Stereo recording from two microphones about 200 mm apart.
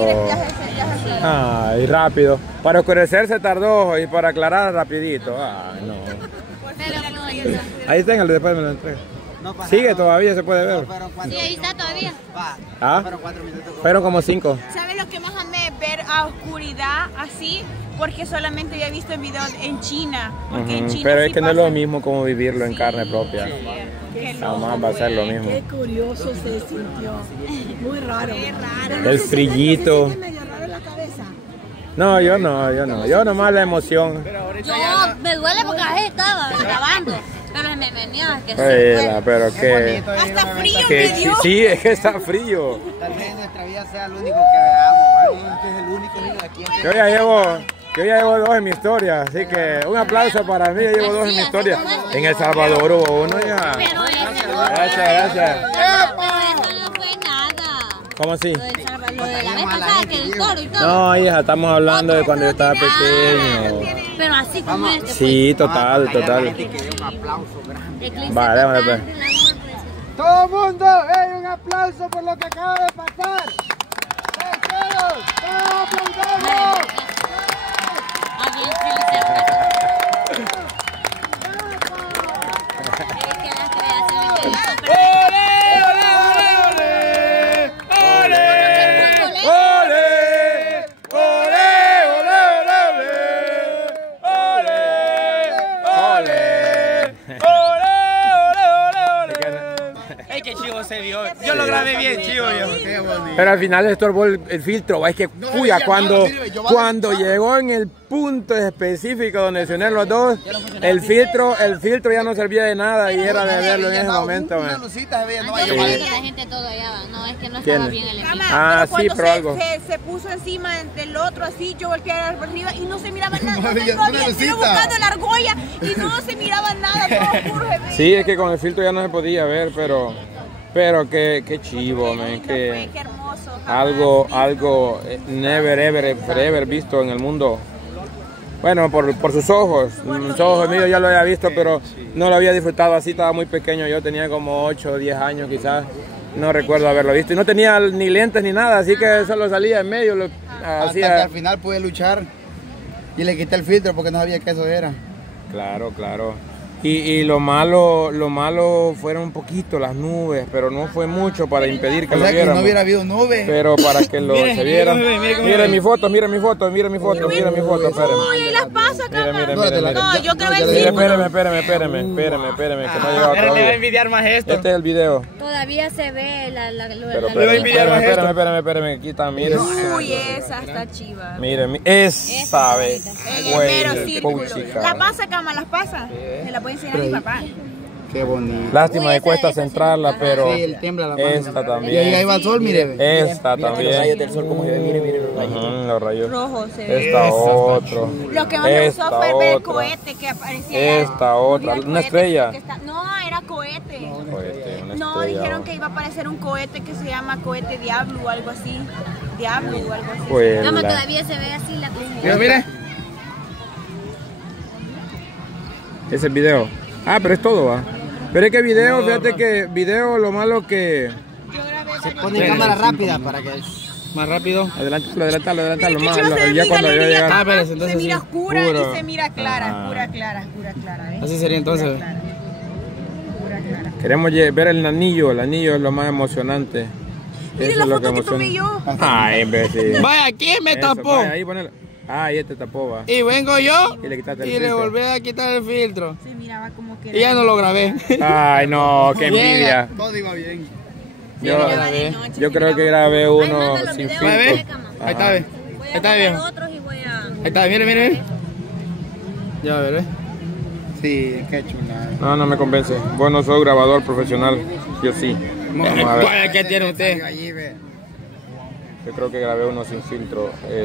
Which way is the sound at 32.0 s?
25° right (ahead or behind).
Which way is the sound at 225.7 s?
15° right (ahead or behind).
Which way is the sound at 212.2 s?
50° left (ahead or behind).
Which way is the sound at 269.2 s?
25° right (ahead or behind).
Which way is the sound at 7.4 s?
40° right (ahead or behind).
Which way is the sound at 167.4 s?
20° right (ahead or behind).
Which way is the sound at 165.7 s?
25° right (ahead or behind).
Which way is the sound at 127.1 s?
40° right (ahead or behind).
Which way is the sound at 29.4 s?
40° right (ahead or behind).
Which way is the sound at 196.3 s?
10° left (ahead or behind).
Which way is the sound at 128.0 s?
20° right (ahead or behind).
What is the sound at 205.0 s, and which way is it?
A woman's voice, 5° right (ahead or behind).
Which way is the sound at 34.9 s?
20° left (ahead or behind).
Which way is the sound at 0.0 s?
15° right (ahead or behind).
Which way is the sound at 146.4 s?
10° right (ahead or behind).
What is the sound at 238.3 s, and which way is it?
Speech, 10° right (ahead or behind).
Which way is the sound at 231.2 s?
35° left (ahead or behind).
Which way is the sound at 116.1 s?
25° right (ahead or behind).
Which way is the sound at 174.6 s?
20° right (ahead or behind).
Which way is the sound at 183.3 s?
5° left (ahead or behind).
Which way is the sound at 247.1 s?
35° left (ahead or behind).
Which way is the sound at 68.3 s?
20° right (ahead or behind).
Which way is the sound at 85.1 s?
35° left (ahead or behind).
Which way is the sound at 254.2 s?
45° left (ahead or behind).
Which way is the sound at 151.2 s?
40° right (ahead or behind).